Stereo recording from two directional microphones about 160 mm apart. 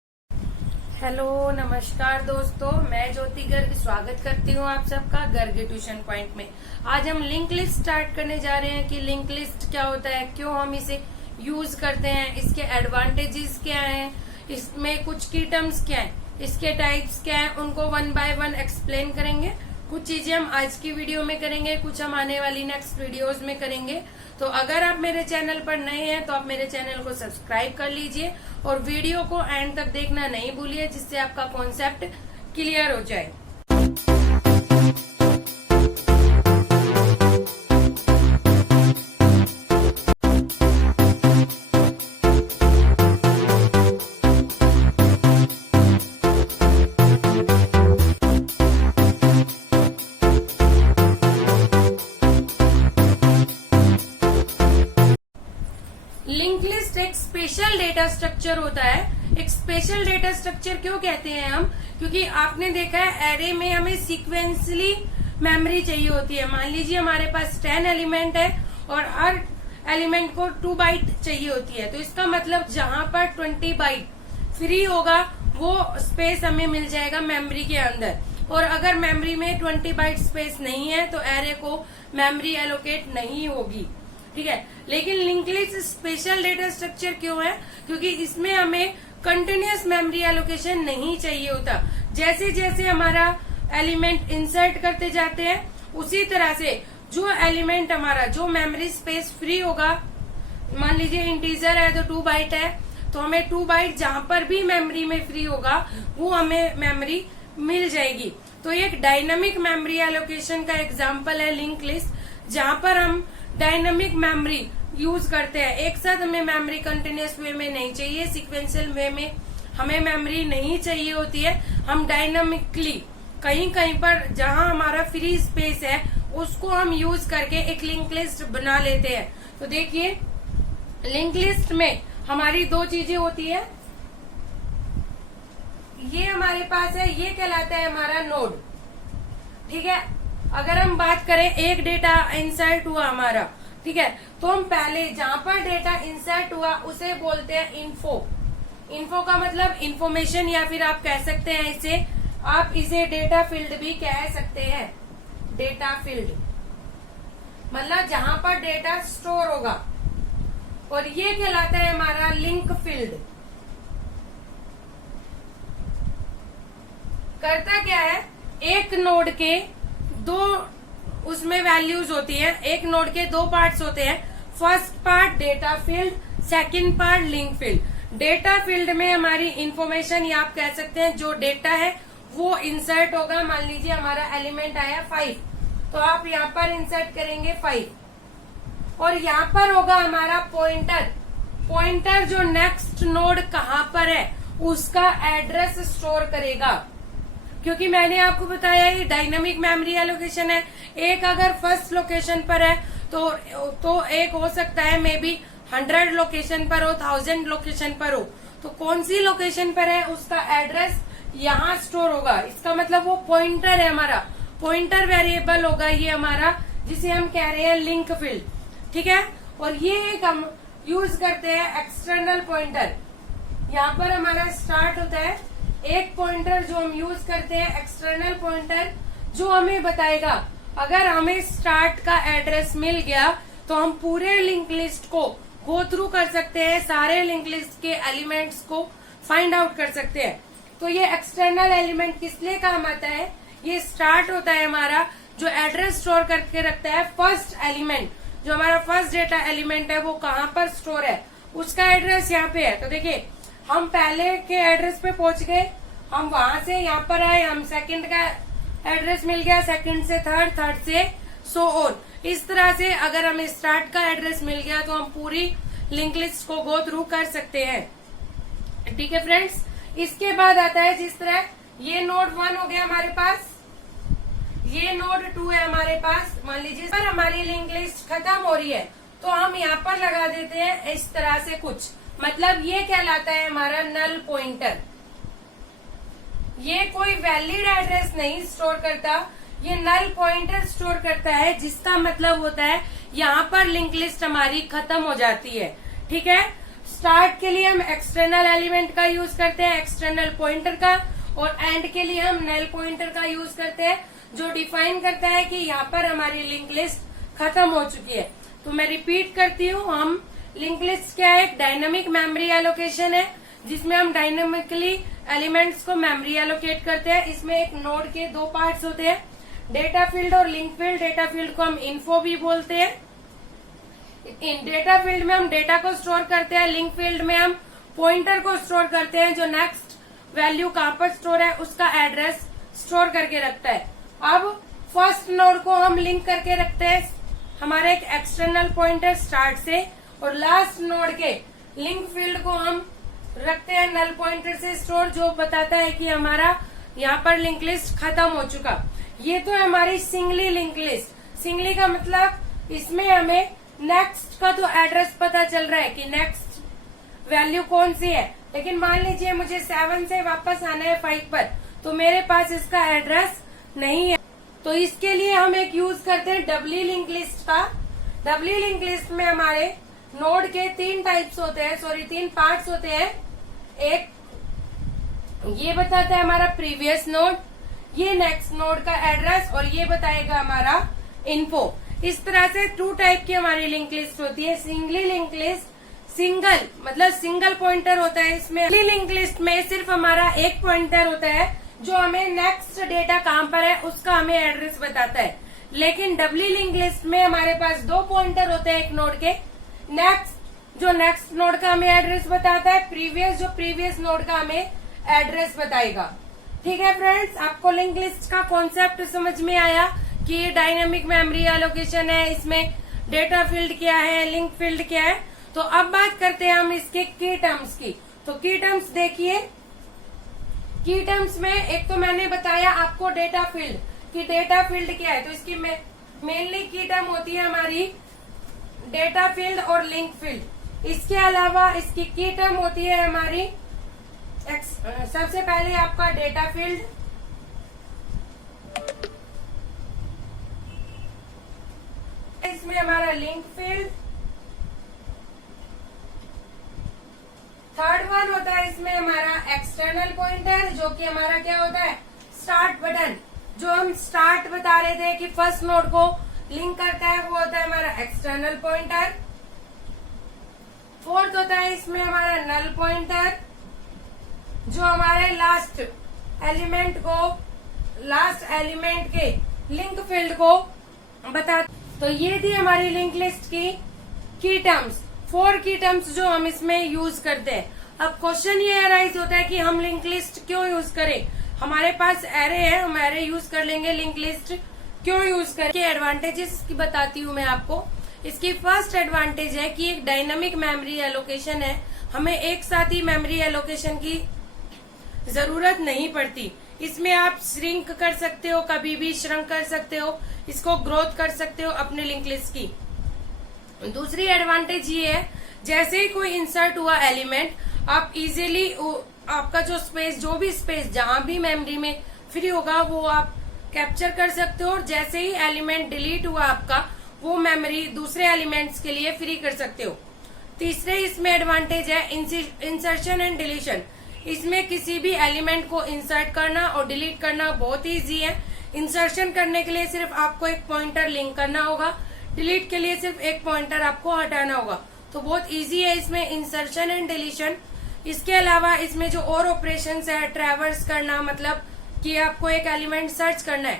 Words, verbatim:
Hello नमस्कार दोस्तों, मैं ज्योति गर्ग स्वागत करती हूँ आप सबका गर्ग ट्यूशन पॉइंट में। आज हम लिंक लिस्ट स्टार्ट करने जा रहे हैं कि लिंक लिस्ट क्या होता है, क्यों हम इसे यूज करते हैं, इसके एडवांटेजेस क्या हैं, इसमें कुछ की टर्म्स क्या हैं, इसके टाइप्स क्या हैं, उनको वन बाय वन एक्सप्लेन करेंगे। कुछ चीजें हम आज की वीडियो में करेंगे, कुछ हम आने वाली नेक्स्ट वीडियोस में करेंगे। तो अगर आप मेरे चैनल पर नए हैं तो आप मेरे चैनल को सब्सक्राइब कर लीजिए और वीडियो को एंड तक देखना नहीं भूलिए, जिससे आपका कॉन्सेप्ट क्लियर हो जाए। लिंक लिस्ट एक स्पेशल डेटा स्ट्रक्चर होता है। एक स्पेशल डेटा स्ट्रक्चर क्यों कहते हैं हम, क्योंकि आपने देखा है एरे में हमें सीक्वेंसली मेमोरी चाहिए होती है। मान लीजिए हमारे पास टेन एलिमेंट है और हर एलिमेंट को टू बाइट चाहिए होती है, तो इसका मतलब जहां पर ट्वेंटी बाइट फ्री होगा वो स्पेस हमें मिल जाएगा मेमोरी के अंदर। और अगर मेमोरी में ट्वेंटी बाइट स्पेस नहीं है तो एरे को मेमोरी एलोकेट नहीं होगी, ठीक है। लेकिन link list special data structure क्यों है, क्योंकि इसमें हमें कंटिन्यूअस मेमोरी एलोकेशन नहीं चाहिए होता। जैसे जैसे हमारा एलिमेंट इंसर्ट करते जाते हैं उसी तरह से जो एलिमेंट हमारा जो मेमोरी स्पेस फ्री होगा, मान लीजिए इंटीजर है तो टू बाइट है, तो हमें टू बाइट जहां पर भी मेमोरी में फ्री होगा वो हमें मेमोरी मिल जाएगी। तो एक डायनामिक मेमोरी एलोकेशन का एग्जाम्पल है लिंक लिस्ट, जहां पर हम डायनामिक मेमोरी यूज करते हैं। एक साथ हमें मेमोरी कंटिन्यूअस वे में नहीं चाहिए, सीक्वेंशियल वे में हमें मेमोरी नहीं चाहिए होती है। हम डायनामिकली कहीं कहीं पर जहां हमारा फ्री स्पेस है उसको हम यूज करके एक लिंक लिस्ट बना लेते हैं। तो देखिए लिंक लिस्ट में हमारी दो चीजें होती है। ये हमारे पास है, ये कहलाता है हमारा नोड, ठीक है। अगर हम बात करें एक डेटा इंसर्ट हुआ हमारा, ठीक है, तो हम पहले जहां पर डेटा इंसर्ट हुआ उसे बोलते हैं इन्फो। इन्फो का मतलब इंफॉर्मेशन, या फिर आप कह सकते हैं इसे आप इसे डेटा फील्ड भी कह सकते हैं। डेटा फील्ड मतलब जहां पर डेटा स्टोर होगा, और ये कहलाता है हमारा लिंक फील्ड। करता क्या है, एक नोड के दो उसमें वैल्यूज होती हैं। एक नोड के दो पार्ट्स होते हैं, first part data field, second part link field. Data field में हमारी इंफॉर्मेशन, या आप कह सकते हैं जो डेटा है वो इंसर्ट होगा। मान लीजिए हमारा एलिमेंट आया फाइव, तो आप यहाँ पर इंसर्ट करेंगे फाइव, और यहाँ पर होगा हमारा पॉइंटर। पॉइंटर जो नेक्स्ट नोड कहाँ पर है उसका एड्रेस स्टोर करेगा, क्योंकि मैंने आपको बताया ये डायनामिक मेमोरी एलोकेशन है। एक अगर फर्स्ट लोकेशन पर है तो तो एक हो सकता है मे बी हंड्रेड लोकेशन पर हो, थाउजेंड लोकेशन पर हो, तो कौन सी लोकेशन पर है उसका एड्रेस यहाँ स्टोर होगा। इसका मतलब वो पॉइंटर है हमारा, पॉइंटर वेरिएबल होगा ये हमारा, जिसे हम कह रहे हैं लिंक फील्ड, ठीक है। और ये एक हम यूज करते हैं एक्सटर्नल पॉइंटर। यहाँ पर हमारा स्टार्ट होता है एक पॉइंटर जो हम यूज करते हैं एक्सटर्नल पॉइंटर, जो हमें बताएगा अगर हमें स्टार्ट का एड्रेस मिल गया तो हम पूरे लिंक लिस्ट को गो थ्रू कर सकते हैं, सारे लिंक लिस्ट के एलिमेंट्स को फाइंड आउट कर सकते हैं। तो ये एक्सटर्नल एलिमेंट किस लिए काम आता है, ये स्टार्ट होता है हमारा जो एड्रेस स्टोर करके रखता है। फर्स्ट एलिमेंट जो हमारा फर्स्ट डेटा एलिमेंट है वो कहाँ पर स्टोर है उसका एड्रेस यहाँ पे है। तो देखिये हम पहले के एड्रेस पे पहुंच गए, हम वहां से यहाँ पर आए, हम सेकंड का एड्रेस मिल गया, सेकंड से थर्ड, थर्ड से सो ऑन। इस तरह से अगर हमें स्टार्ट का एड्रेस मिल गया तो हम पूरी लिंक लिस्ट को गो थ्रू कर सकते हैं, ठीक है फ्रेंड्स। इसके बाद आता है जिस तरह ये नोड वन हो गया हमारे पास, ये नोड टू है हमारे पास। मान लीजिए पर हमारी लिंक लिस्ट खत्म हो रही है तो हम यहाँ पर लगा देते हैं इस तरह से कुछ, मतलब ये कहलाता है हमारा नल पॉइंटर। ये कोई वैलिड एड्रेस नहीं स्टोर करता, ये नल पॉइंटर स्टोर करता है, जिसका मतलब होता है यहाँ पर लिंक लिस्ट हमारी खत्म हो जाती है। ठीक है, स्टार्ट के लिए हम एक्सटर्नल एलिमेंट का यूज करते हैं, एक्सटर्नल पॉइंटर का, और एंड के लिए हम नल पॉइंटर का यूज करते हैं, जो डिफाइन करता है कि यहाँ पर हमारी लिंक लिस्ट खत्म हो चुकी है। तो मैं रिपीट करती हूँ, हम लिंक लिस्ट क्या है, एक डायनामिक मेमोरी एलोकेशन है, जिसमें हम डायनामिकली एलिमेंट्स को मेमोरी एलोकेट करते हैं। इसमें एक नोड के दो पार्ट्स होते हैं, डेटा फील्ड और लिंक फील्ड। डेटा फील्ड को हम इन्फो भी बोलते हैं। इन डेटा फील्ड में हम डेटा को स्टोर करते हैं, लिंक फील्ड में हम पॉइंटर को स्टोर करते हैं, जो नेक्स्ट वैल्यू कहाँ पर स्टोर है उसका एड्रेस स्टोर करके रखता है। अब फर्स्ट नोड को हम लिंक करके रखते हैं हमारे एक एक्सटर्नल पॉइंटर स्टार्ट से, और लास्ट नोड के लिंक फील्ड को हम रखते हैं नल पॉइंटर से स्टोर, जो बताता है कि हमारा यहाँ पर लिंक लिस्ट खत्म हो चुका। ये तो है हमारी सिंगली लिंक लिस्ट। सिंगली का मतलब इसमें हमें नेक्स्ट का तो एड्रेस पता चल रहा है कि नेक्स्ट वैल्यू कौन सी है, लेकिन मान लीजिए मुझे सेवन से वापस आना है फाइव पर, तो मेरे पास इसका एड्रेस नहीं है। तो इसके लिए हम एक यूज करते हैं डबली लिंक लिस्ट का। डबली लिंक लिस्ट में हमारे नोड के तीन टाइप्स होते हैं, सॉरी तीन पार्ट्स होते हैं। एक ये बताता है हमारा प्रीवियस नोड, ये नेक्स्ट नोड का एड्रेस, और ये बताएगा हमारा इन्फो। इस तरह से टू टाइप की हमारी लिंक लिस्ट होती है। सिंगली लिंक लिस्ट, सिंगल मतलब सिंगल पॉइंटर होता है इसमें। लिंक लिस्ट में सिर्फ हमारा एक पॉइंटर होता है, जो हमें नेक्स्ट डेटा कहाँ पर है उसका हमें एड्रेस बताता है। लेकिन डबली लिंक लिस्ट में हमारे पास दो पॉइंटर होते हैं एक नोड के, नेक्स्ट जो नेक्स्ट नोड का हमें एड्रेस बताता है, प्रीवियस जो प्रीवियस नोड का हमें एड्रेस बताएगा। ठीक है फ्रेंड्स, आपको लिंक लिस्ट का कॉन्सेप्ट समझ में आया कि ये डायनामिक मेमोरी एलोकेशन है, इसमें डेटा फील्ड क्या है, लिंक फील्ड क्या है। तो अब बात करते हैं हम इसके की टर्म्स की। तो की टर्म्स देखिए, की टर्म्स में एक तो मैंने बताया आपको डेटा फील्ड कि डेटा फील्ड क्या है, तो इसकी मेनली की टर्म होती है हमारी डेटा फील्ड और लिंक फील्ड। इसके अलावा इसकी की टर्म होती है हमारी सबसे पहले आपका डेटा फील्ड, इसमें हमारा लिंक फील्ड, थर्ड वन होता है इसमें हमारा एक्सटर्नल पॉइंटर, जो कि हमारा क्या होता है स्टार्ट बटन। जो हम स्टार्ट बता रहे थे कि फर्स्ट नोड को लिंक करता है, वो होता है हमारा एक्सटर्नल पॉइंटर। फोर्थ होता है इसमें हमारा नल पॉइंटर, जो हमारे लास्ट एलिमेंट को लास्ट एलिमेंट के लिंक फील्ड को बता। तो ये थी हमारी लिंक लिस्ट की की टर्म्स, फोर की टर्म्स जो हम इसमें यूज करते हैं। अब क्वेश्चन ये अराइज होता है कि हम लिंक लिस्ट क्यों यूज करें। हमारे पास एरे है, हम एरे यूज कर लेंगे, लिंक लिस्ट क्यों यूज करें। के एडवांटेजेस की बताती हूँ मैं आपको। इसकी फर्स्ट एडवांटेज है कि एक डायनामिक मेमोरी एलोकेशन है, हमें एक साथ ही मेमोरी एलोकेशन की जरूरत नहीं पड़ती। इसमें आप श्रिंक कर सकते हो, कभी भी श्रंक कर सकते हो, इसको ग्रोथ कर सकते हो अपने लिंक लिस्ट की। दूसरी एडवांटेज ये है, जैसे ही कोई इंसर्ट हुआ एलिमेंट, आप इजीली आपका जो स्पेस जो भी स्पेस जहां भी मेमोरी में फ्री होगा वो आप कैप्चर कर सकते हो, और जैसे ही एलिमेंट डिलीट हुआ आपका, वो मेमोरी दूसरे एलिमेंट्स के लिए फ्री कर सकते हो। तीसरे इसमें एडवांटेज है इंसर्शन एंड डिलीशन। इसमें किसी भी एलिमेंट को इंसर्ट करना और डिलीट करना बहुत ईजी है। इंसर्शन करने के लिए सिर्फ आपको एक पॉइंटर लिंक करना होगा, डिलीट के लिए सिर्फ एक पॉइंटर आपको हटाना होगा। तो बहुत इजी है इसमें इंसर्शन एंड डिलीशन। इसके अलावा इसमें जो और ऑपरेशंस है, ट्रैवर्स करना, मतलब कि आपको एक एलिमेंट सर्च करना है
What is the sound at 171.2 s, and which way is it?
A woman's voice, centre (ahead or behind).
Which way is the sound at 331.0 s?
5° left (ahead or behind).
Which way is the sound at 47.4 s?
Centre (ahead or behind).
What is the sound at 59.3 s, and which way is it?
A woman's voice, centre (ahead or behind).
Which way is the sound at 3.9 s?
5° left (ahead or behind).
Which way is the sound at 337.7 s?
5° left (ahead or behind).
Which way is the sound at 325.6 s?
5° left (ahead or behind).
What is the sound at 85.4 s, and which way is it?
A woman's voice, centre (ahead or behind).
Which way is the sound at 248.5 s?
5° left (ahead or behind).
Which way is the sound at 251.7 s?
Centre (ahead or behind).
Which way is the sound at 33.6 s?
Centre (ahead or behind).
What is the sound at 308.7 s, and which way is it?
A woman's voice, 5° left (ahead or behind).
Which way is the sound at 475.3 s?
Centre (ahead or behind).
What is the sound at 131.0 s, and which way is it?
A woman's voice, 5° left (ahead or behind).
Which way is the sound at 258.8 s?
10° left (ahead or behind).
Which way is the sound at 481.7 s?
Centre (ahead or behind).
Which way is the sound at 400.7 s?
10° left (ahead or behind).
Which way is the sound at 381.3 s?
5° left (ahead or behind).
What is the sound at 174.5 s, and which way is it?
Female singing, centre (ahead or behind).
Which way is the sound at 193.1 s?
Centre (ahead or behind).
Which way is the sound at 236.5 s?
5° left (ahead or behind).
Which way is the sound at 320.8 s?
5° left (ahead or behind).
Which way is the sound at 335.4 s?
5° left (ahead or behind).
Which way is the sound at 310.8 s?
10° left (ahead or behind).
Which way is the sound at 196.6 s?
5° left (ahead or behind).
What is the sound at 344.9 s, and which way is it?
A woman's voice, 15° left (ahead or behind).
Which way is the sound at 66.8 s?
Centre (ahead or behind).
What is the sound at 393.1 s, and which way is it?
A woman's voice, 10° left (ahead or behind).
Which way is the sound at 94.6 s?
5° left (ahead or behind).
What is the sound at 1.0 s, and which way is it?
Speech, 10° right (ahead or behind).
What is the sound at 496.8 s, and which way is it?
A woman's voice, centre (ahead or behind).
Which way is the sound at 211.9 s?
Centre (ahead or behind).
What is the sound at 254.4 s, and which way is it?
A woman's voice, 5° left (ahead or behind).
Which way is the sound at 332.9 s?
5° left (ahead or behind).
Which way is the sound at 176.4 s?
Centre (ahead or behind).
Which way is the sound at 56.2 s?
25° right (ahead or behind).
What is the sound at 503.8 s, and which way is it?
A woman's voice, 5° right (ahead or behind).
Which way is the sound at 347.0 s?
Centre (ahead or behind).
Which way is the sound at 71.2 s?
5° left (ahead or behind).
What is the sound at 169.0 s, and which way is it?
A woman's voice, 5° left (ahead or behind).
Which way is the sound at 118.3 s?
Centre (ahead or behind).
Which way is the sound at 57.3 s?
5° right (ahead or behind).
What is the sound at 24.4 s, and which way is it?
A woman's voice, centre (ahead or behind).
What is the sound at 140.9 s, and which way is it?
A woman's voice, centre (ahead or behind).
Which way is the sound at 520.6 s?
Centre (ahead or behind).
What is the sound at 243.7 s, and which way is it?
A woman's voice, centre (ahead or behind).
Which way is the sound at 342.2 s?
15° left (ahead or behind).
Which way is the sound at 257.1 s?
5° left (ahead or behind).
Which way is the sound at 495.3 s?
Centre (ahead or behind).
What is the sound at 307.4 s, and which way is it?
A woman's voice, 15° left (ahead or behind).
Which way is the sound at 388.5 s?
15° right (ahead or behind).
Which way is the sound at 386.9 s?
5° left (ahead or behind).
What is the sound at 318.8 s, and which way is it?
A woman's voice, 10° left (ahead or behind).